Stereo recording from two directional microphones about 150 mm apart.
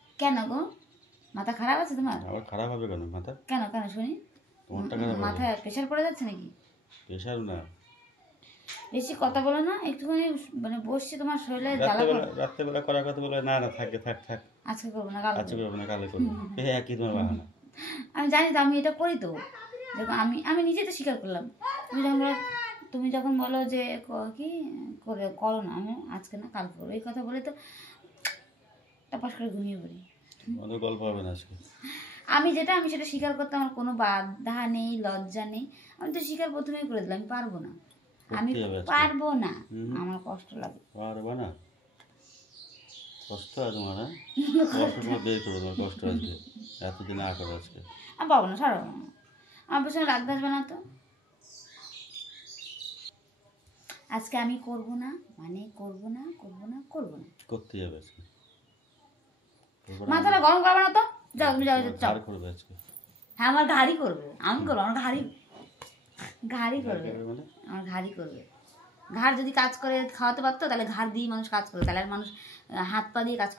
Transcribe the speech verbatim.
কেন গো, মাথা খারাপ আছে তোমার? আবার খারাপ হবে কেন মাথা? কেন কেন শুনি, মাথায় প্রেশার পড়ে যাচ্ছে নাকি? প্রেশার না, বেশি কথা বলো না, একটুখানি মানে বসছি তোমার শরীরে জ্বালা করে। রাত্রেবেলা করার কথা বলে না না থাকে থাক থাক আজকে করবো না, কাল আজকে করবো না, কালে করবো, এই একই তোমার বাহানা। আমি জানি তো, আমি এটা করি তো, যখন আমি আমি নিজে তো স্বীকার করলাম। তুমি যখন বলো তুমি যখন বলো যে কি করে করো না, আমি আজকে না কাল করবো, এই কথা বলে তো টাপাস করে ঘুমিয়ে পড়ি। অত গল্প হবে না আজকে। আমি যেটা আমি সেটা স্বীকার করতে আমার কোনো বাধা নেই, লজ্জা নেই। আমি তো স্বীকার প্রথমেই করে দিলাম, আমি পারবো না, আমি পারবো না, আমার কষ্ট লাগে। পারবো না, কষ্ট আছে তোমার, কষ্ট তোমার বের করবো, তোমার কষ্ট আছে এতদিন না করো আজকে। আমি পাবো না, ছাড়ো, আমার পেছনে রাগ আসবে না তো। আজকে আমি করবো না মানে করবো না, করবো না, করবো না, করতে যাবে আজকে। মাথাটা গরম করবে না তো, যাও তুমি যাও, যাও করবে আজকে। হ্যাঁ আমার ঘাড়ি করবে, আমি করবো, আমার ঘাড়ি ঘাড়ি করবে, আমার ঘাড়ি করবে। ঘাড় যদি কাজ করে খাওয়াতে পারতো তাহলে ঘাড় দিয়ে মানুষ কাজ করে, তাহলে মানুষ হাত পা দিয়ে কাজ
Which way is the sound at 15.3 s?
55° left (ahead or behind).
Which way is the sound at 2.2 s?
50° left (ahead or behind).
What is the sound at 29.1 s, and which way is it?
A woman's voice, 15° left (ahead or behind).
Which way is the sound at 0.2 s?
15° left (ahead or behind).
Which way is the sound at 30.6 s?
50° left (ahead or behind).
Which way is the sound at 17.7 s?
15° left (ahead or behind).